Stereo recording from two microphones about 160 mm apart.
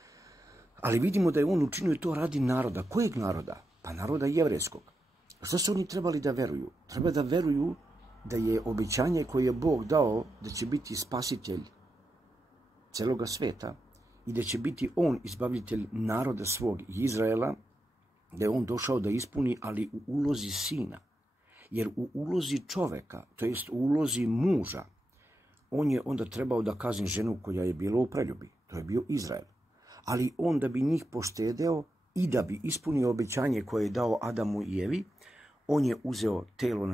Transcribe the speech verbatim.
Ali vidimo da je on učinio to radi naroda. Kojeg naroda? Pa naroda jevrejskog. Što su oni trebali da veruju? Treba da veruju da je obećanje koje je Bog dao da će biti spasitelj celoga sveta i da će biti on izbavitelj naroda svog Izraela, da je on došao da ispuni, ali u ulozi sina. Jer u ulozi čoveka, to jest u ulozi muža, on je onda trebao da kazni ženu koja je bila u preljubi. To je bio Izrael. Ali on da bi njih poštedeo i da bi ispunio obećanje koje je dao Adamu i Evi, on je uzeo telo na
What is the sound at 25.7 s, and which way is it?
Speech, centre (ahead or behind).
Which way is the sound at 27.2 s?
20° right (ahead or behind).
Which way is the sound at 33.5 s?
Centre (ahead or behind).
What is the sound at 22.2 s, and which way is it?
Speech, centre (ahead or behind).